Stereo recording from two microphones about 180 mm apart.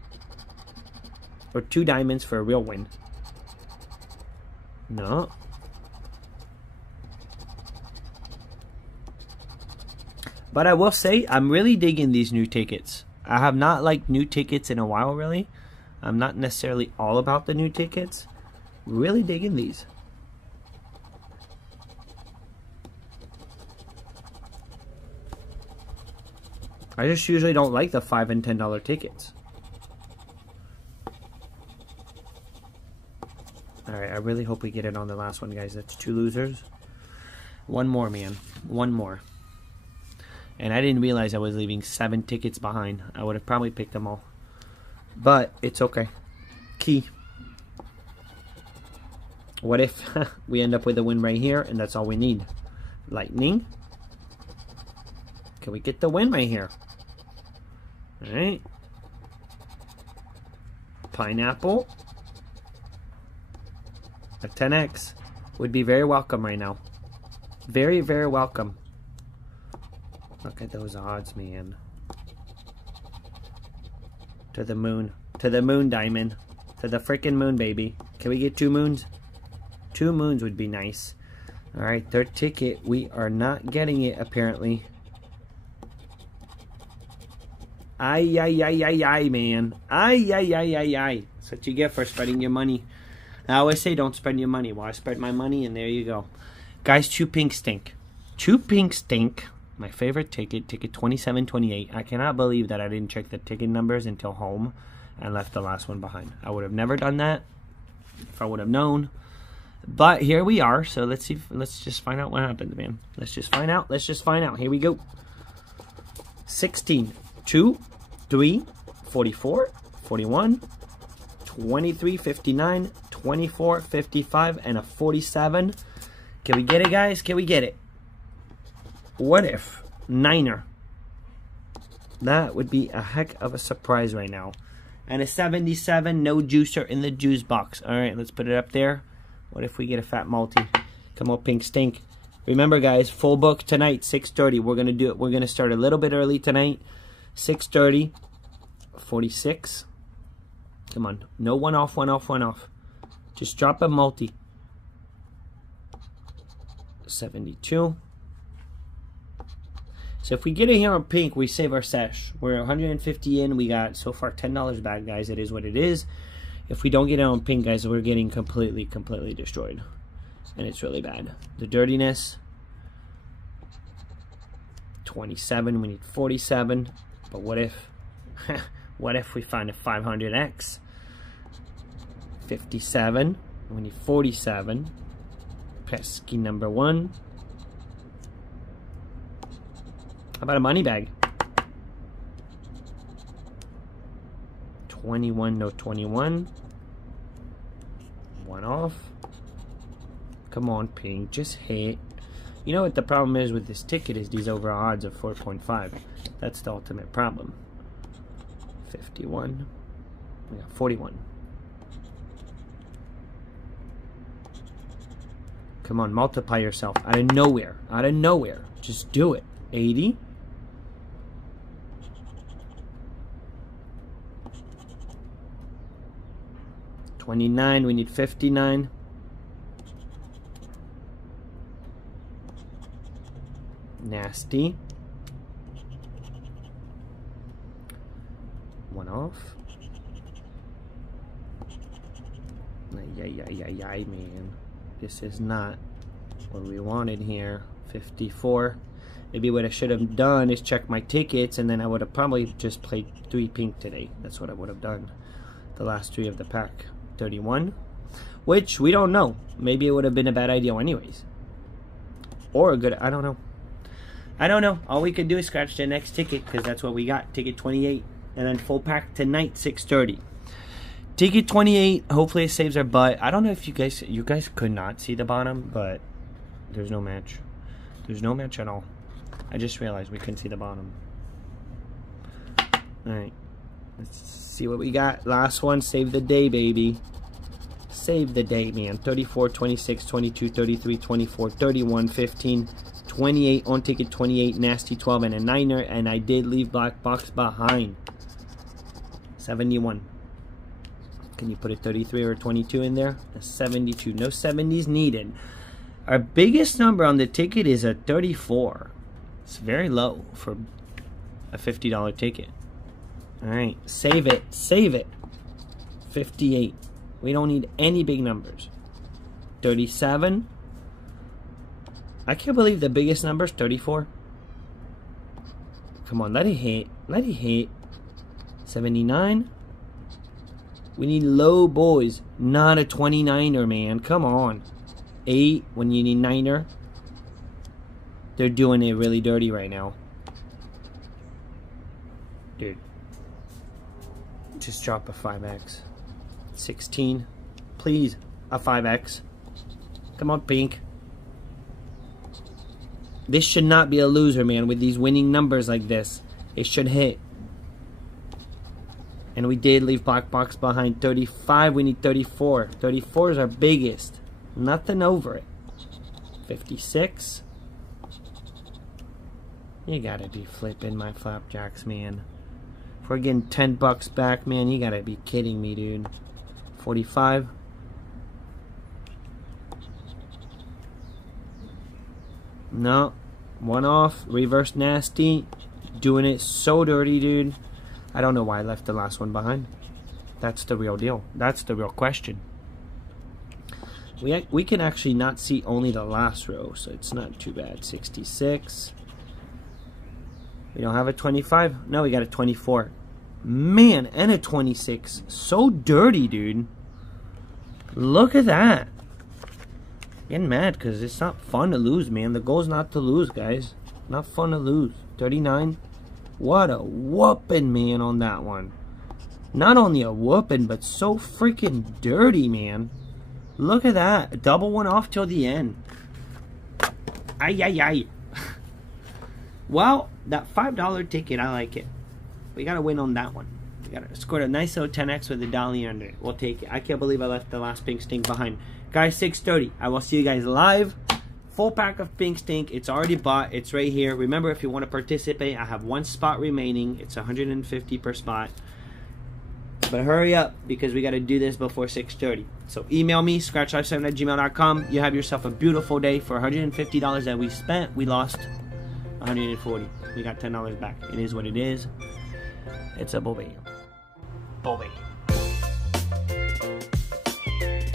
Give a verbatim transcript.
Or two diamonds for a real win. No. But I will say, I'm really digging these new tickets. I have not liked new tickets in a while, really. I'm not necessarily all about the new tickets. Really digging these. I just usually don't like the five and ten dollar tickets. Alright, I really hope we get it on the last one, guys. That's two losers. One more, man. One more. And I didn't realize I was leaving seven tickets behind. I would have probably picked them all. But it's okay. Key. What if we end up with a win right here and that's all we need? Lightning. Can we get the win right here? Alright. Pineapple. A ten X would be very welcome right now. Very, very welcome. Look at those odds, man. To the moon. To the moon, Diamond. To the freaking moon, baby. Can we get two moons? Two moons would be nice. Alright, third ticket. We are not getting it, apparently. Ay, ay, ay, ay, ay, man. Ay, ay, ay, ay, ay. That's what you get for spreading your money. I always say don't spend your money. Well, I spread my money, and there you go. Guys, two pink stink. Two pink stink. My favorite ticket, ticket twenty-seven twenty-eight. I cannot believe that I didn't check the ticket numbers until home and left the last one behind. I would have never done that if I would have known. But here we are. So let's see. If, let's just find out what happens, man. Let's just find out. Let's just find out. Here we go. sixteen, two, three, forty-four, forty-one, twenty-three, fifty-nine, twenty-four, fifty-five, and a forty-seven. Can we get it, guys? Can we get it? What if? Niner. That would be a heck of a surprise right now. And a seventy-seven, no juicer in the juice box. Alright, let's put it up there. What if we get a fat multi? Come on, pink stink. Remember, guys, full book tonight, six thirty. We're going to do it. We're going to start a little bit early tonight. six thirty. forty-six. Come on. No one off, one off, one off. Just drop a multi. seventy-two. So if we get it here on pink, we save our sesh. We're one hundred fifty in. We got so far ten dollars back, guys. It is what it is. If we don't get it on pink, guys, we're getting completely, completely destroyed. And it's really bad. The dirtiness. twenty-seven. We need forty-seven. But what if... what if we find a five hundred X? fifty-seven. We need forty-seven. Pesky number one. How about a money bag? twenty-one, no twenty-one. One off. Come on, pink, just hit. You know what the problem is with this ticket is these over odds of four point five. That's the ultimate problem. fifty-one. We got forty-one. Come on, multiply yourself out of nowhere. Out of nowhere. Just do it. eighty. twenty-nine, we need fifty-nine. Nasty. One off. Ay, ay, ay, ay, man. This is not what we wanted here. fifty-four. Maybe what I should have done is check my tickets, and then I would have probably just played three pink today. That's what I would have done. The last three of the pack. thirty-one. Which, we don't know. Maybe it would have been a bad idea anyways. Or a good, I don't know. I don't know. All we could do is scratch the next ticket, because that's what we got. Ticket twenty-eight. And then full pack tonight, six thirty. Ticket twenty-eight, hopefully it saves our butt. I don't know if you guys, you guys could not see the bottom, but there's no match. There's no match at all. I just realized we couldn't see the bottom. Alright. Let's see what we got. Last one, save the day, baby. Save the day, man. thirty-four, twenty-six, twenty-two, thirty-three, twenty-four, thirty-one, fifteen, twenty-eight, on ticket twenty-eight, nasty twelve, and a niner, and I did leave black box behind. seventy-one. Can you put a thirty-three or a twenty-two in there? A seventy-two. No seventies needed. Our biggest number on the ticket is a thirty-four. It's very low for a fifty dollar ticket. Alright, save it. Save it. fifty-eight. We don't need any big numbers. thirty-seven. I can't believe the biggest number is thirty-four. Come on, let it hit. Let it hit. seventy-nine. We need low, boys. Not a twenty-niner, man. Come on. eight when you need niner. They're doing it really dirty right now. Dude. Just drop a five X. sixteen. Please. A five X. Come on, pink. This should not be a loser, man, with these winning numbers like this. It should hit. And we did leave black box behind. thirty-five, we need thirty-four. thirty-four is our biggest. Nothing over it. fifty-six. You gotta be flipping my flapjacks, man. If we're getting ten bucks back, man, you gotta be kidding me, dude. forty-five. No. One off. Reverse nasty. Doing it so dirty, dude. I don't know why I left the last one behind. That's the real deal. That's the real question. We, we can actually not see only the last row, so it's not too bad. sixty-six. We don't have a twenty-five. No, we got a twenty-four. Man, and a twenty-six. So dirty, dude. Look at that. Getting mad because it's not fun to lose, man. The goal is not to lose, guys. Not fun to lose. thirty-nine. What a whooping, man, on that one. Not only a whooping, but so freaking dirty, man. Look at that. A double one off till the end. Ay, ay, ay. Well, that five dollar ticket, I like it. We got to win on that one. We got to score a nice little ten X with a dolly under it. We'll take it. I can't believe I left the last pink stink behind. Guys, six thirty. I will see you guys live. Full pack of pink stink. It's already bought. It's right here. Remember, if you want to participate, I have one spot remaining. It's one hundred fifty per spot. But hurry up, because we got to do this before six thirty. So email me, scratch life seven at gmail dot com. You have yourself a beautiful day. For one hundred fifty dollars that we spent, we lost one hundred forty dollars. We got ten dollars back. It is what it is. It's a bobby. Bobby.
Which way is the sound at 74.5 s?
20° left (ahead or behind).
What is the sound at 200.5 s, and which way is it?
Speech, 25° left (ahead or behind).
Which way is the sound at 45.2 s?
15° left (ahead or behind).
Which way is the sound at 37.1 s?
10° left (ahead or behind).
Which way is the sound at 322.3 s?
25° left (ahead or behind).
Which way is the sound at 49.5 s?
20° left (ahead or behind).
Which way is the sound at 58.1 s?
15° left (ahead or behind).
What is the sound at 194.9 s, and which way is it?
Speech, 25° left (ahead or behind).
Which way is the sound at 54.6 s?
10° right (ahead or behind).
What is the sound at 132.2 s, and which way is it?
Speech, 15° left (ahead or behind).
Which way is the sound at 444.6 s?
5° right (ahead or behind).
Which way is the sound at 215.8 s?
20° left (ahead or behind).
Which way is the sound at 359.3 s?
25° left (ahead or behind).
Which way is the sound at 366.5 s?
25° left (ahead or behind).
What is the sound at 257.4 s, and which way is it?
A man's voice, 20° left (ahead or behind).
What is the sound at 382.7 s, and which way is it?
Speech, 20° left (ahead or behind).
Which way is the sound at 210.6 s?
20° left (ahead or behind).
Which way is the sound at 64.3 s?
15° left (ahead or behind).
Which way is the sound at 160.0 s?
25° left (ahead or behind).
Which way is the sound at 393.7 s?
20° left (ahead or behind).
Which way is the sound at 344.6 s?
20° left (ahead or behind).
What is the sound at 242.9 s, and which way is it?
Speech, 20° left (ahead or behind).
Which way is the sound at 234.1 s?
20° left (ahead or behind).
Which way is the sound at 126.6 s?
10° left (ahead or behind).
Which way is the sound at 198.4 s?
25° left (ahead or behind).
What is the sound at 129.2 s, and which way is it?
Speech, 15° left (ahead or behind).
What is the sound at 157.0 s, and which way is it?
Speech, 25° left (ahead or behind).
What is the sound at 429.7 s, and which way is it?
Speech, centre (ahead or behind).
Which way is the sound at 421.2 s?
25° left (ahead or behind).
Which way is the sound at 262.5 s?
25° left (ahead or behind).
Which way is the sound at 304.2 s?
25° left (ahead or behind).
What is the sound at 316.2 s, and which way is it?
Speech, 30° left (ahead or behind).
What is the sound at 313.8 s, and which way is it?
Speech, 25° left (ahead or behind).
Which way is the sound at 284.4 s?
15° left (ahead or behind).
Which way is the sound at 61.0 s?
15° left (ahead or behind).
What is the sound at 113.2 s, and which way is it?
Speech, 5° left (ahead or behind).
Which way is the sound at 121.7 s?
20° left (ahead or behind).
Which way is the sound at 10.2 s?
15° left (ahead or behind).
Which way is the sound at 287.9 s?
25° left (ahead or behind).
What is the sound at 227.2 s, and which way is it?
Speech, 20° left (ahead or behind).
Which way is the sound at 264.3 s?
5° right (ahead or behind).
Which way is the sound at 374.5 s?
20° left (ahead or behind).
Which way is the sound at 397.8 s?
25° left (ahead or behind).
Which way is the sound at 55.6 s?
20° left (ahead or behind).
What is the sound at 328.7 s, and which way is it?
Speech, 25° left (ahead or behind).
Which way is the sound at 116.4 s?
20° left (ahead or behind).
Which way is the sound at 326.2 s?
25° left (ahead or behind).